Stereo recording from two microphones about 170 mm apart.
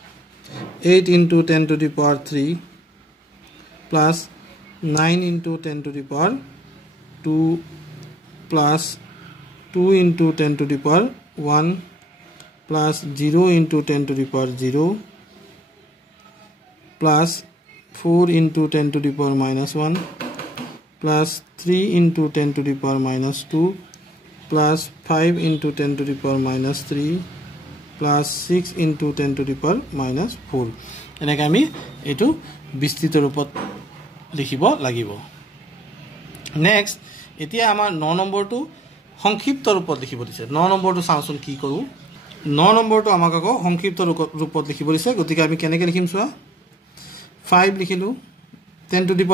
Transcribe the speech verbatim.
eight into ten to the power three plus nine into ten to the power two plus two into ten to the power one plus zero into ten to the power zero plus four into ten to the power minus one plus three into ten to the power minus two plus five into ten to the power minus three plus six into ten to the power minus four. এনেকৈ আমি এটো বিস্তৃত ৰূপত লিখিব লাগিব। Next এতিয়া আমাৰ ন নম্বৰটো সংক্ষিপ্ত ৰূপত লিখিব দিছে। ন নম্বৰটো চাওঁচোন কি কৰো। ন নম্বৰটো আমাক আকৌ সংক্ষিপ্ত ৰূপত লিখিব দিছে। গতিকে আমি কেনেকৈ লিখিম চোৱা। five লিখিলো ten to the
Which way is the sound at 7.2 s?
55° left (ahead or behind).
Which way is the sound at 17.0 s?
60° left (ahead or behind).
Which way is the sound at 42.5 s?
50° left (ahead or behind).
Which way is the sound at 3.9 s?
65° left (ahead or behind).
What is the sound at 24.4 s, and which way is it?
Speech, 65° left (ahead or behind).